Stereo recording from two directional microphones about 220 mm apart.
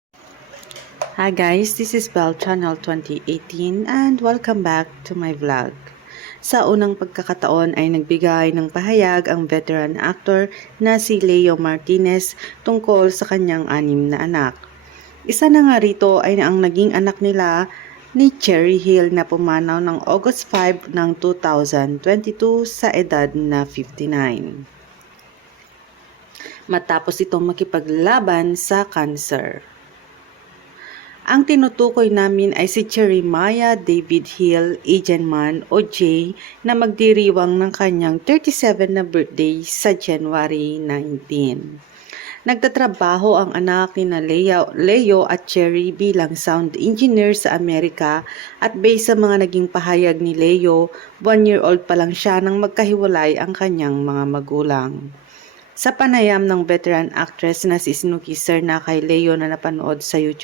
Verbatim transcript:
Hi guys, this is Belle Channel twenty eighteen and welcome back to my vlog. Sa unang pagkakataon ay nagbigay ng pahayag ang veteran actor na si Leo Martinez tungkol sa kanyang anim na anak. Isa na nga rito ay ang naging anak nila ni Cherry Hill na pumanaw ng August five ng two thousand twenty-two sa edad na fifty-nine. Matapos itong makipaglaban sa cancer. Ang tinutukoy namin ay si Cherry Maya David Hill Agenman o Jay na magdiriwang ng kanyang thirty-seven na birthday sa January nineteen. Nagtatrabaho ang anak ni Leo, Leo at Cherry bilang sound engineer sa Amerika at base sa mga naging pahayag ni Leo, one-year-old pa lang siya nang magkahiwalay ang kanyang mga magulang. Sa panayam ng veteran actress na si Snooki Serna kay Leo na napanood sa YouTube,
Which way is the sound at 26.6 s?
40° right (ahead or behind).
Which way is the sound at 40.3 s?
40° right (ahead or behind).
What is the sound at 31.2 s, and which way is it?
Speech, 40° right (ahead or behind).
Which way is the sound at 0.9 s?
50° right (ahead or behind).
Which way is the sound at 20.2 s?
50° right (ahead or behind).